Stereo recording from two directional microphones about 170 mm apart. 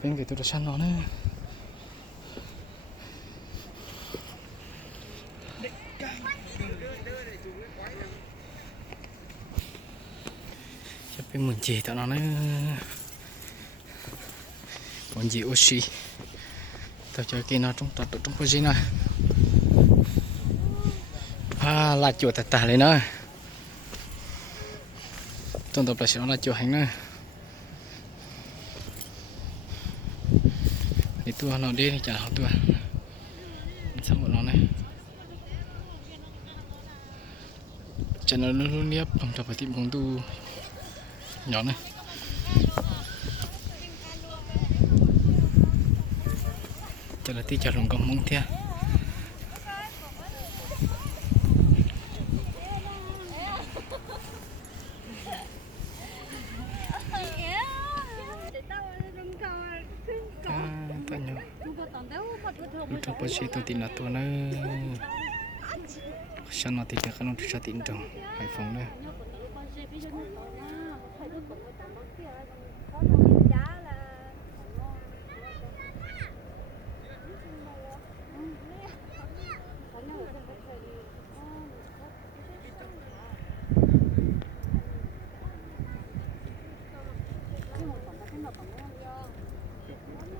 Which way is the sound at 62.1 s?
60° right (ahead or behind).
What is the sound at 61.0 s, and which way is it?
Music, 5° right (ahead or behind).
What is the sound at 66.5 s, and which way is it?
Speech, 5° right (ahead or behind).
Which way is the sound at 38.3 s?
5° right (ahead or behind).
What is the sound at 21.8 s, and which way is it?
Speech, 20° left (ahead or behind).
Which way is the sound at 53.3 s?
30° right (ahead or behind).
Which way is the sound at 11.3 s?
Centre (ahead or behind).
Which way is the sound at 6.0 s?
90° left.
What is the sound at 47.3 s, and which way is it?
Speech, 5° left (ahead or behind).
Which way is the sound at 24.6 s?
20° left (ahead or behind).